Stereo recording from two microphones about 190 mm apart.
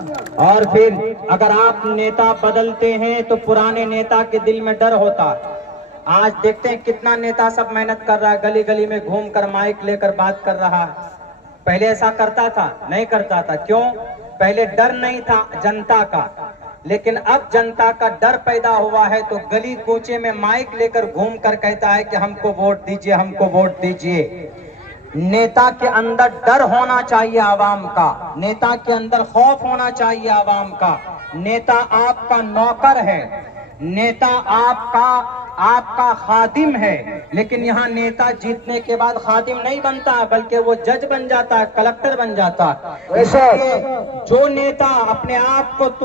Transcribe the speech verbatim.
और फिर अगर आप नेता बदलते हैं तो पुराने नेता के दिल में डर होता। आज देखते हैं कितना नेता सब मेहनत कर रहा है, गली गली में घूमकर माइक लेकर बात कर रहा है। पहले ऐसा करता था? नहीं करता था। क्यों? पहले डर नहीं था जनता का, लेकिन अब जनता का डर पैदा हुआ है तो गली कूचे में माइक लेकर घूम कर कहता है कि हमको वोट दीजिए, हमको वोट दीजिए। नेता के अंदर डर होना चाहिए आवाम का, नेता के अंदर खौफ होना चाहिए आवाम का। नेता आपका नौकर है, नेता आपका आपका खादिम है, लेकिन यहाँ नेता जीतने के बाद खादिम नहीं बनता, बल्कि वो जज बन जाता है, कलेक्टर बन जाता है। जो नेता अपने आप को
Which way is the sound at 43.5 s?
20° left (ahead or behind).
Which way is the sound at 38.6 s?
25° right (ahead or behind).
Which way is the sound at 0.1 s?
35° right (ahead or behind).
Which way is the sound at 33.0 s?
50° right (ahead or behind).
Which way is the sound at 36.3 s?
35° right (ahead or behind).